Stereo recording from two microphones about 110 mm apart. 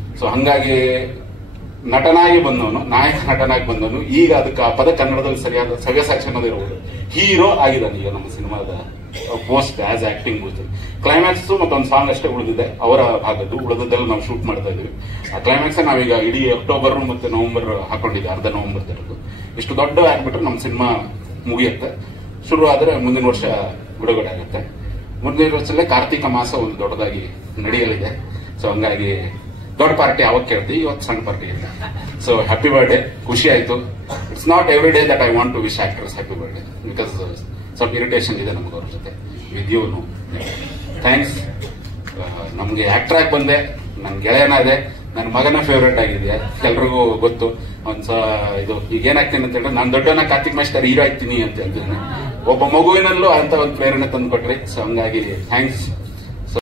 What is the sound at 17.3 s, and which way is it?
A man's voice, 40° right (ahead or behind).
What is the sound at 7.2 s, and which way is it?
A man's voice, 40° right (ahead or behind).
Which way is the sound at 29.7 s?
40° right (ahead or behind).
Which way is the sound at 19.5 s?
40° right (ahead or behind).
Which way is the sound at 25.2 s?
35° right (ahead or behind).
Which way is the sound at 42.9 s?
40° right (ahead or behind).